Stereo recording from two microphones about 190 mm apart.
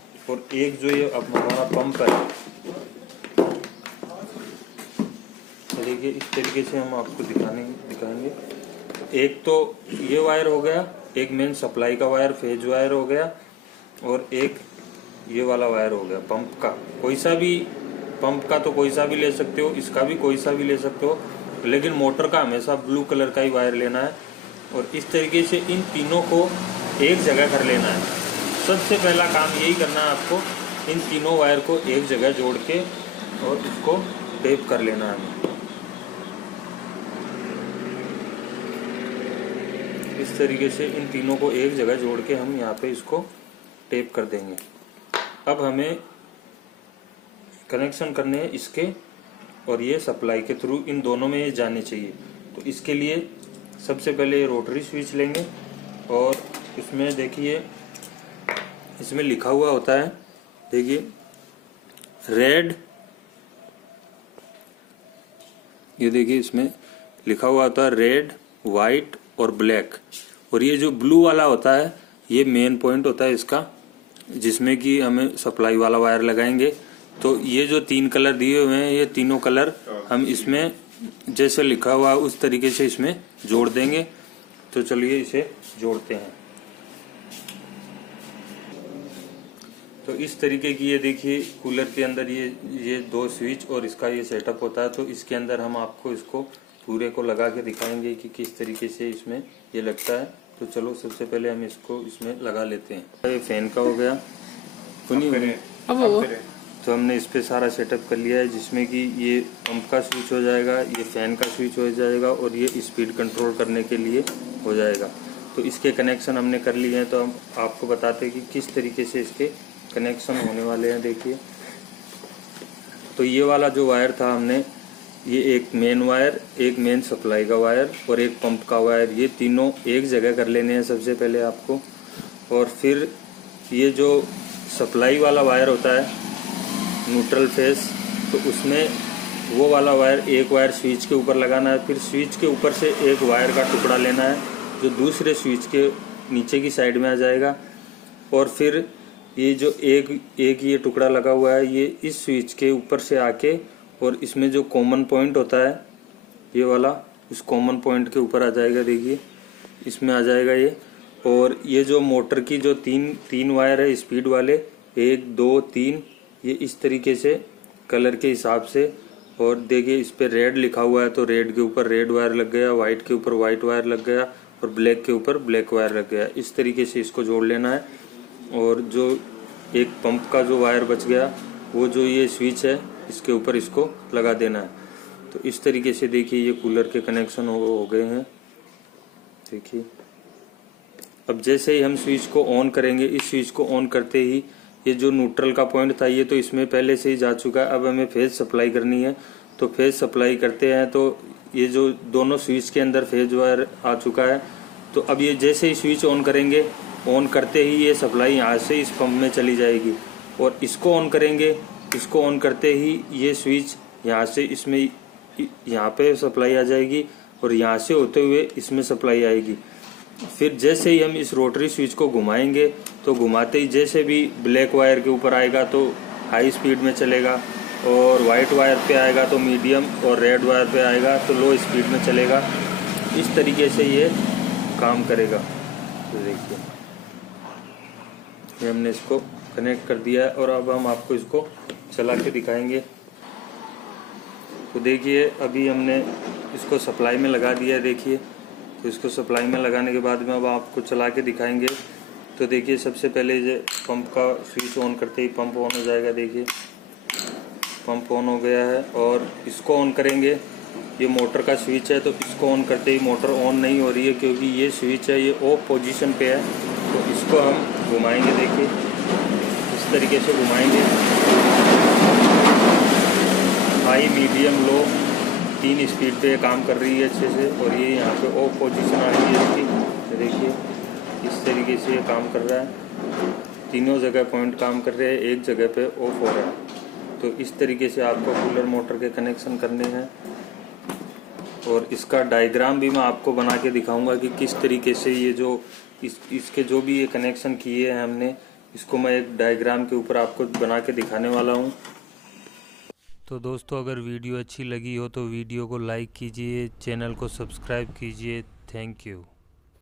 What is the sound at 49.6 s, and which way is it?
Speech, 45° left (ahead or behind).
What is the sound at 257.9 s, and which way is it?
Speech, 50° left (ahead or behind).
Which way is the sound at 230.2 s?
50° left (ahead or behind).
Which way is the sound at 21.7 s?
45° left (ahead or behind).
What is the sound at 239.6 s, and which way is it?
Speech, 50° left (ahead or behind).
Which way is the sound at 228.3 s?
55° left (ahead or behind).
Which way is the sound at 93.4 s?
45° left (ahead or behind).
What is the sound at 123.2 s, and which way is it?
Speech, 45° left (ahead or behind).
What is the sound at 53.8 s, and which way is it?
Speech, 45° left (ahead or behind).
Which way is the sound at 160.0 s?
55° left (ahead or behind).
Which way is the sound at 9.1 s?
45° left (ahead or behind).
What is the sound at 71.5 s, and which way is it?
Speech, 65° left (ahead or behind).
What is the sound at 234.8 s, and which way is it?
Speech, 50° left (ahead or behind).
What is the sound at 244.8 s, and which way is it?
Speech, 55° left (ahead or behind).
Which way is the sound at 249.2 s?
50° left (ahead or behind).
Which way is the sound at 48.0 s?
40° left (ahead or behind).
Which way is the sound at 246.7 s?
45° left (ahead or behind).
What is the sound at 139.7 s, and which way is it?
Speech, 45° left (ahead or behind).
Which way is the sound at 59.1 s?
50° left (ahead or behind).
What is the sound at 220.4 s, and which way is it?
Speech, 50° left (ahead or behind).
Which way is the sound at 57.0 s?
45° left (ahead or behind).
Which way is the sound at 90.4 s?
45° left (ahead or behind).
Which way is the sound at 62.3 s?
65° left (ahead or behind).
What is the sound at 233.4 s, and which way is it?
Speech, 50° left (ahead or behind).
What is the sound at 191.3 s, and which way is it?
Speech, 50° left (ahead or behind).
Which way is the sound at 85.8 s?
40° left (ahead or behind).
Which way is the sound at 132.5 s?
45° left (ahead or behind).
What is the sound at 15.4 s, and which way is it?
Speech, 45° left (ahead or behind).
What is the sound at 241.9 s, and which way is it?
Speech, 35° left (ahead or behind).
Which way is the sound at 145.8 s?
45° left (ahead or behind).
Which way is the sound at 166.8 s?
50° left (ahead or behind).